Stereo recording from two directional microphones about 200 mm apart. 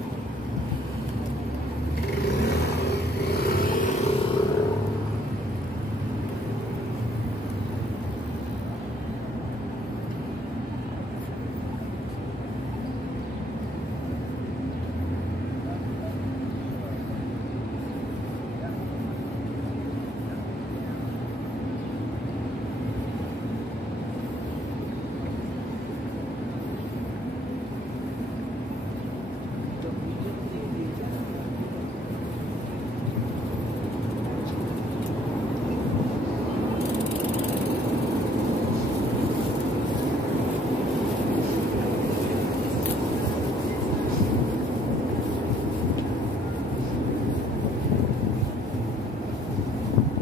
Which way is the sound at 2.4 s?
55° left (ahead or behind).